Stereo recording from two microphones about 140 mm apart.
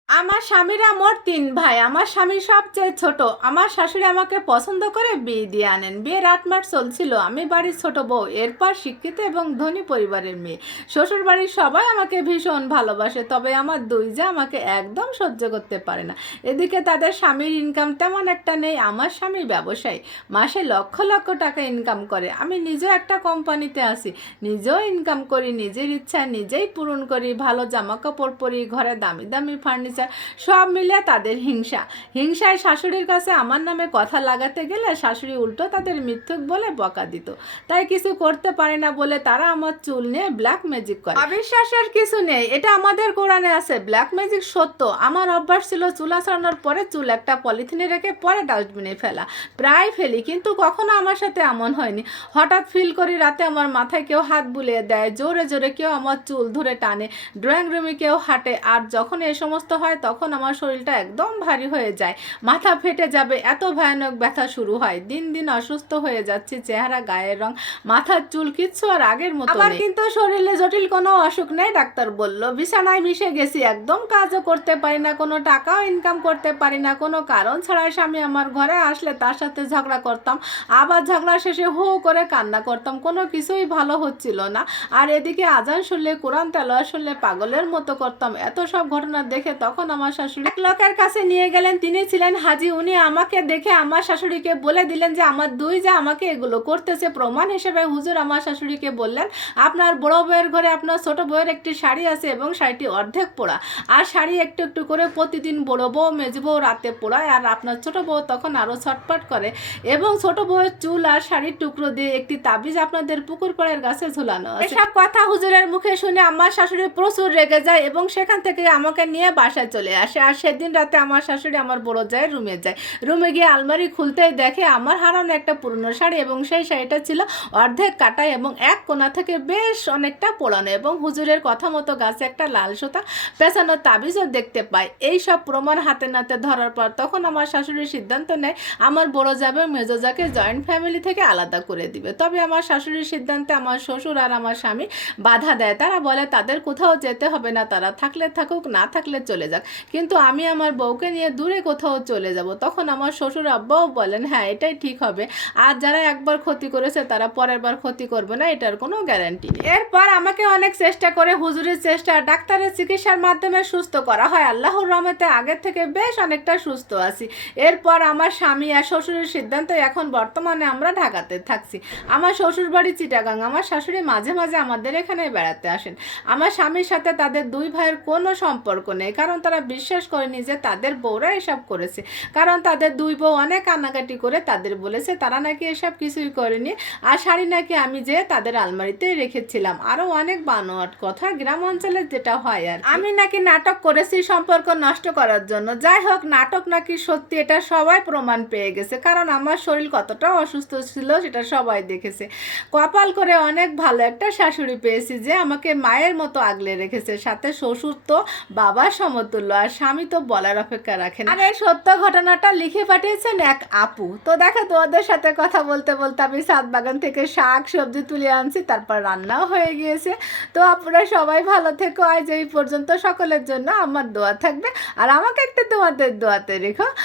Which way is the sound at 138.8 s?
45° right (ahead or behind).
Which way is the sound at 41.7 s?
25° right (ahead or behind).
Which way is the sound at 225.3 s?
55° right (ahead or behind).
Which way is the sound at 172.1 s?
40° right (ahead or behind).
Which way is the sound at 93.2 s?
55° right (ahead or behind).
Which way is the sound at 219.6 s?
50° right (ahead or behind).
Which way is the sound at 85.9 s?
40° right (ahead or behind).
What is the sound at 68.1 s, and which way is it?
A woman's voice, 40° right (ahead or behind).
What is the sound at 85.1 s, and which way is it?
Speech, 50° right (ahead or behind).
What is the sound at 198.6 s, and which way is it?
A woman's voice, 65° right (ahead or behind).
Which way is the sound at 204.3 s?
45° right (ahead or behind).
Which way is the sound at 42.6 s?
30° right (ahead or behind).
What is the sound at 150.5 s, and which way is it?
A woman's voice, 70° right (ahead or behind).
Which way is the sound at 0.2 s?
30° right (ahead or behind).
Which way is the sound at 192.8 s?
45° right (ahead or behind).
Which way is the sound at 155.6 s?
45° right (ahead or behind).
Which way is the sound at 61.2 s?
35° right (ahead or behind).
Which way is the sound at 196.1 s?
60° right (ahead or behind).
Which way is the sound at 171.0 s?
65° right (ahead or behind).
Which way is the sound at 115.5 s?
55° right (ahead or behind).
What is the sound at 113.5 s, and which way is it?
A woman's voice, 50° right (ahead or behind).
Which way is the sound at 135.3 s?
60° right (ahead or behind).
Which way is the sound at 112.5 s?
45° right (ahead or behind).